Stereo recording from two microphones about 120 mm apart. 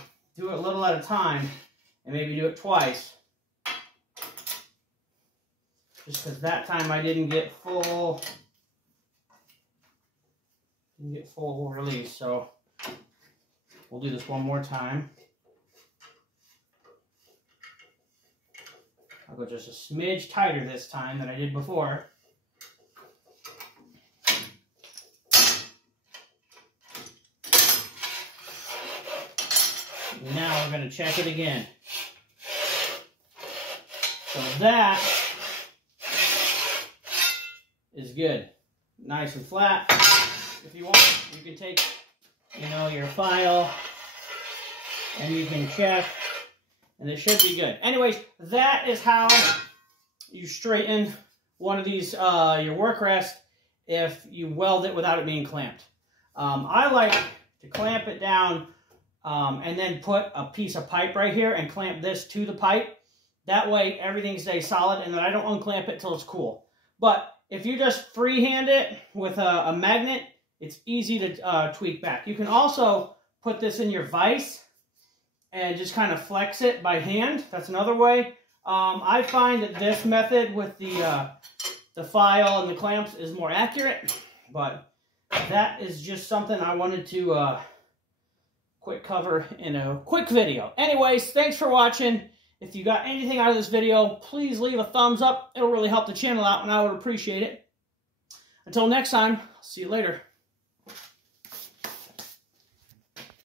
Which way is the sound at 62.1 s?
30° right (ahead or behind).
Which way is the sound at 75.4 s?
35° right (ahead or behind).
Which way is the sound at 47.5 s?
40° right (ahead or behind).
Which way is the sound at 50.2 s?
30° right (ahead or behind).